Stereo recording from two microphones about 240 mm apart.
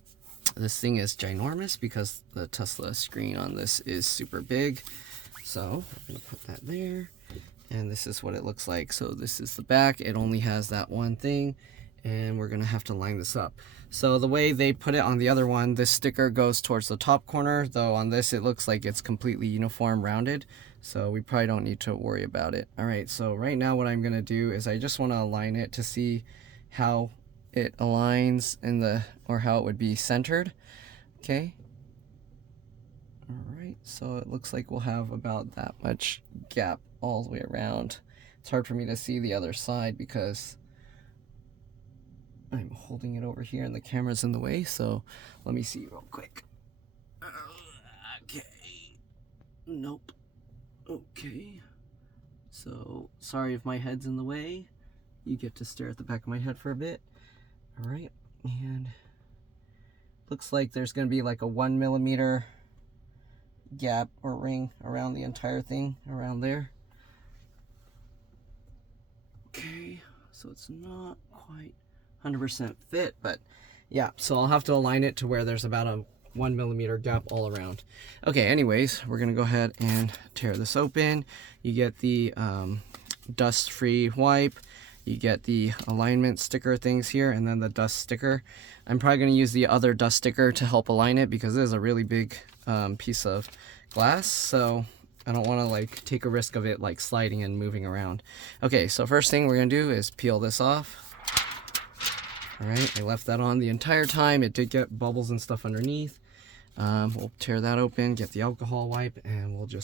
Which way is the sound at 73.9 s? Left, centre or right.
Right.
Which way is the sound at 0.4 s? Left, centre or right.
Right.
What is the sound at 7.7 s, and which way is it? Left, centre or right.
Speech, right.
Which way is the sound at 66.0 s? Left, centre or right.
Right.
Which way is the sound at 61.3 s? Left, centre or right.
Right.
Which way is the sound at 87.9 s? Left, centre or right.
Right.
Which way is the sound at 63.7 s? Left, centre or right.
Centre.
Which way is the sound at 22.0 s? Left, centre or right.
Right.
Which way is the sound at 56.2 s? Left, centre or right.
Centre.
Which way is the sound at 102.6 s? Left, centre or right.
Right.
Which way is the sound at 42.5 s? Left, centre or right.
Right.